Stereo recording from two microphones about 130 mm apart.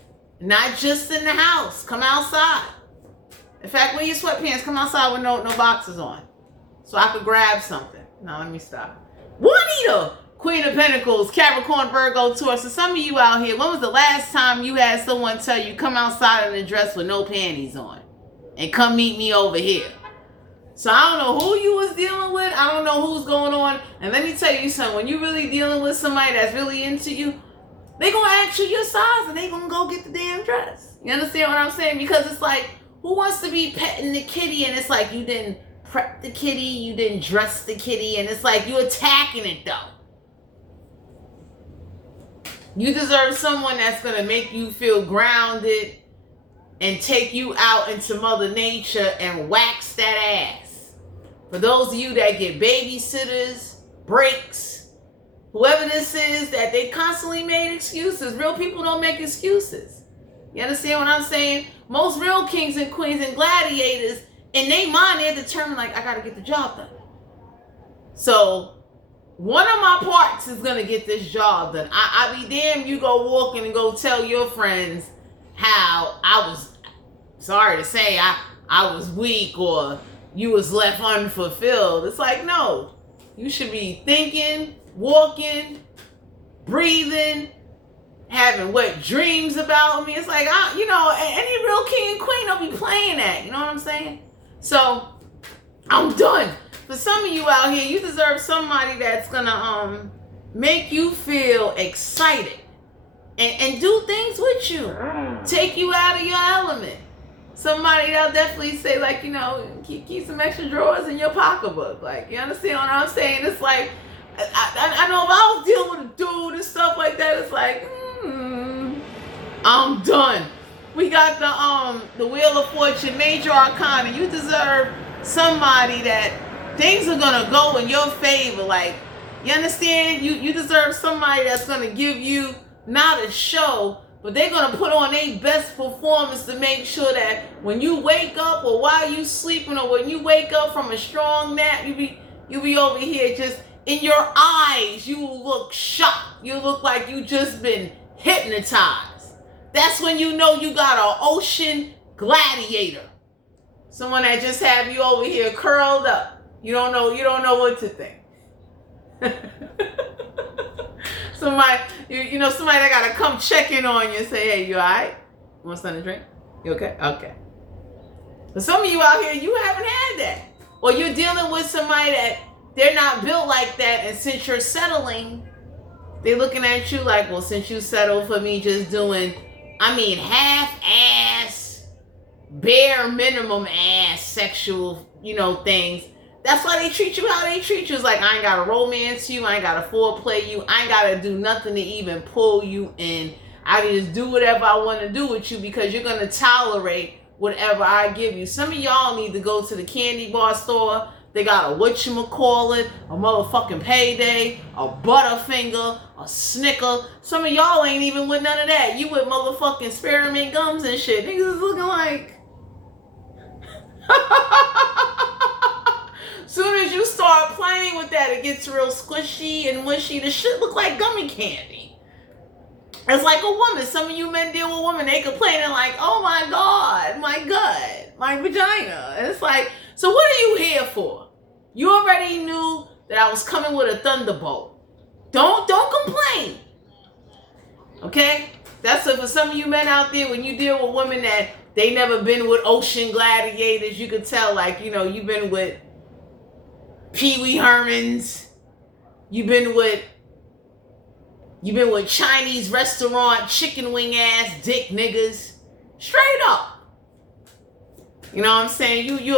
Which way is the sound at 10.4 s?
15° right (ahead or behind).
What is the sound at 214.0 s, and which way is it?
Snicker, 10° right (ahead or behind).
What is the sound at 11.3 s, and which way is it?
A woman's voice, centre (ahead or behind).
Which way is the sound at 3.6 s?
15° right (ahead or behind).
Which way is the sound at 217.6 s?
10° right (ahead or behind).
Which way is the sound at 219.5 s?
5° right (ahead or behind).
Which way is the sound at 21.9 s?
15° right (ahead or behind).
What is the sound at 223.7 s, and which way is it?
A woman's voice, 10° right (ahead or behind).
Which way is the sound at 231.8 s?
10° right (ahead or behind).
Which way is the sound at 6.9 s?
10° right (ahead or behind).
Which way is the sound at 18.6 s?
5° left (ahead or behind).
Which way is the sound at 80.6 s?
15° right (ahead or behind).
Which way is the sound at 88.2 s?
15° right (ahead or behind).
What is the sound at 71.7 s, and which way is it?
A woman's voice, 10° right (ahead or behind).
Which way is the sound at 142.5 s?
15° right (ahead or behind).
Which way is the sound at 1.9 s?
15° right (ahead or behind).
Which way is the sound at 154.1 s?
15° right (ahead or behind).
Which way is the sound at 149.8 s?
15° right (ahead or behind).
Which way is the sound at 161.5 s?
15° right (ahead or behind).